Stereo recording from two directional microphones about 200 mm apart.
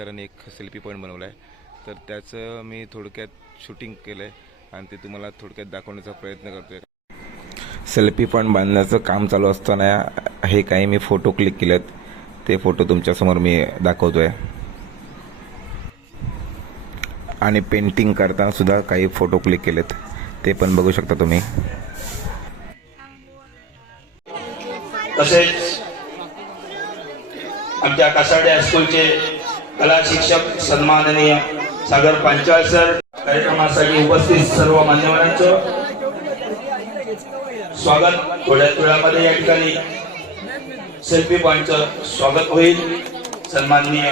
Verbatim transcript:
एक selfie point बनवला आहे, तर त्याचं मी थोडक्यात शूटिंग केलं आहे आणि ते तुम्हाला थोडक्यात दाखवण्याचा प्रयत्न करतो आहे। सेल्फी पॉईंट बांधण्याचं काम चालू असताना हे काही मी फोटो क्लिक केलेत, ते फोटो तुमच्यासमोर मी दाखवतो आहे। आणि पेंटिंग करताना सुद्धा काही फोटो क्लिक केलेत, ते पण बघू शकता तुम्ही। तसेच आमच्या कासार्डे हायस्कूलचे कला शिक्षक सन्माननीय सागर पांचाळ सर, कार्यक्रमासाठी उपस्थित सर्व मान्यवरांचं स्वागत। थोड्याच वेळामध्ये या ठिकाणी सेल्फी पॉईंटचं स्वागत होईल। सन्माननीय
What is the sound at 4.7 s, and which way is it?
Speech, centre (ahead or behind).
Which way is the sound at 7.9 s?
40° right (ahead or behind).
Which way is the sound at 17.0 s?
40° right (ahead or behind).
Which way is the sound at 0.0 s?
Centre (ahead or behind).